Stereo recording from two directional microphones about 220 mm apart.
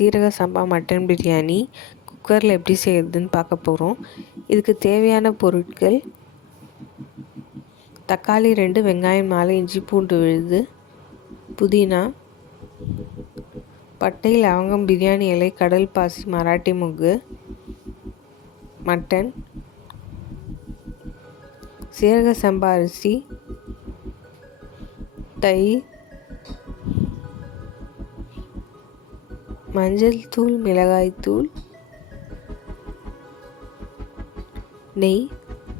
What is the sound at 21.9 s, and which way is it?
Speech, 40° left (ahead or behind).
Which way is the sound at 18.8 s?
40° left (ahead or behind).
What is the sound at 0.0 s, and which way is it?
A woman's voice, 45° left (ahead or behind).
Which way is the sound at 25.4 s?
40° left (ahead or behind).